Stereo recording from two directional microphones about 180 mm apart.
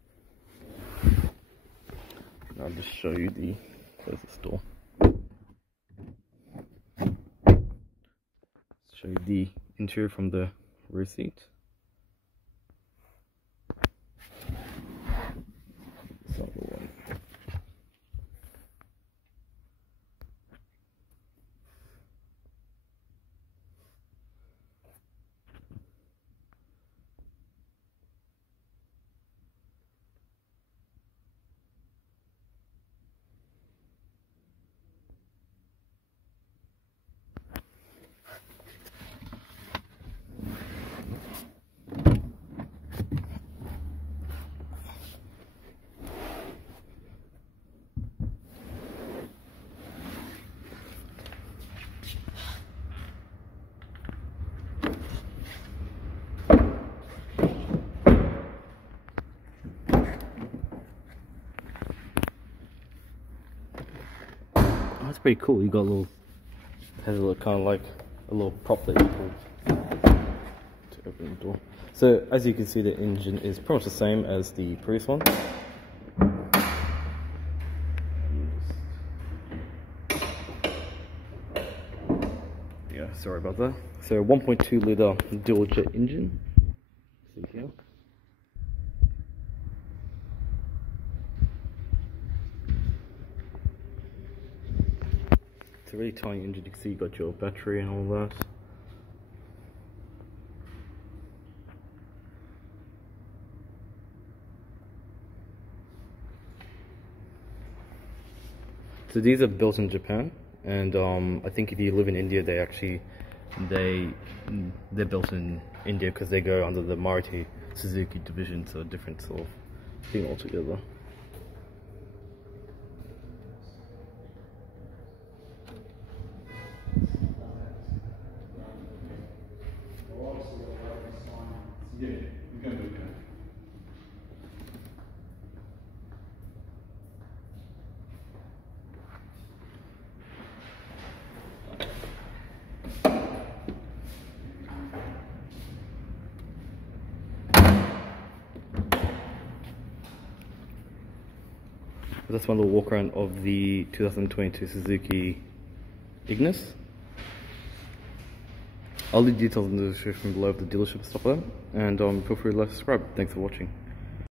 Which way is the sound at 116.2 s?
20° left (ahead or behind).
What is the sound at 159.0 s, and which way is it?
Speech, 15° left (ahead or behind).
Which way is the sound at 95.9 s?
15° left (ahead or behind).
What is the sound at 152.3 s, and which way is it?
A man's voice, 5° left (ahead or behind).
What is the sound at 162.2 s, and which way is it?
Speech, centre (ahead or behind).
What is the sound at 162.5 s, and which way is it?
Speech, 10° left (ahead or behind).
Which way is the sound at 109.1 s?
10° left (ahead or behind).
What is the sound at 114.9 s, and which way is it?
Speech, 5° left (ahead or behind).